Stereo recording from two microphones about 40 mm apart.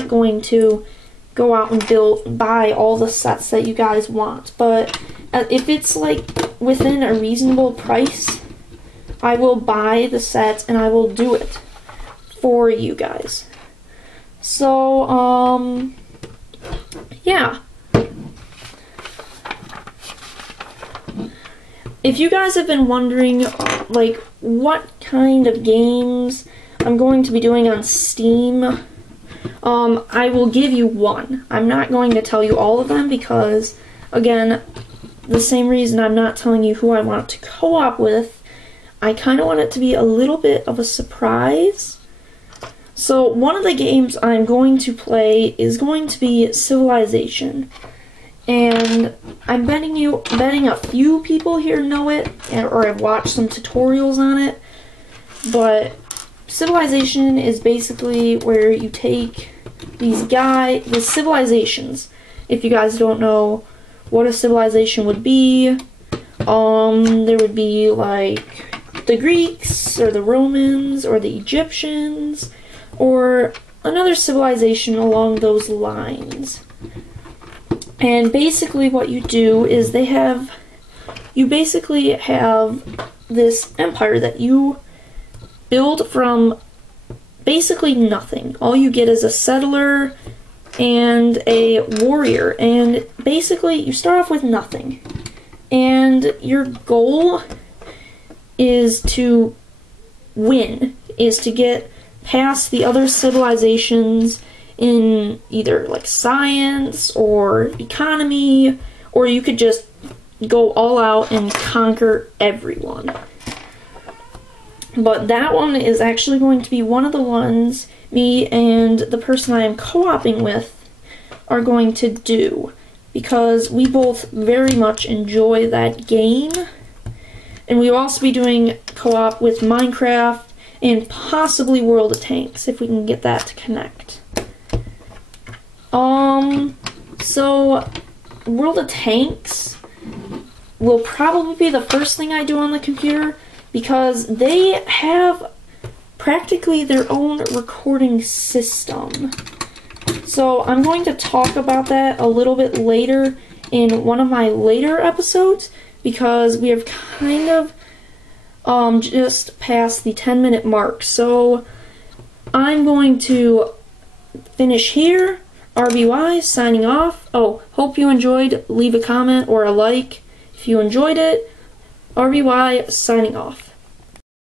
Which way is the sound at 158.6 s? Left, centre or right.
Right.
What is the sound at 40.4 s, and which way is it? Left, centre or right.
Speech, right.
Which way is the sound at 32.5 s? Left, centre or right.
Centre.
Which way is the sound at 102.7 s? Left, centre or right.
Right.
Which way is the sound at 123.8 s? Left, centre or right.
Right.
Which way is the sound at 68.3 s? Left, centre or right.
Centre.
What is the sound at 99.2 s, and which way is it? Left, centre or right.
Speech, centre.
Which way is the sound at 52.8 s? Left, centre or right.
Centre.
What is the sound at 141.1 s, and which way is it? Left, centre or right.
Speech, centre.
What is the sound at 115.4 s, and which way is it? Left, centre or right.
Speech, centre.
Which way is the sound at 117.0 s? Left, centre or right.
Right.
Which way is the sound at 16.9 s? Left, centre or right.
Centre.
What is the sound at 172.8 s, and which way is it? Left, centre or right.
Speech, right.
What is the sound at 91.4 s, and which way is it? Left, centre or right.
Speech, centre.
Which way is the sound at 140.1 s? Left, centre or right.
Centre.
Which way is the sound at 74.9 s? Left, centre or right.
Centre.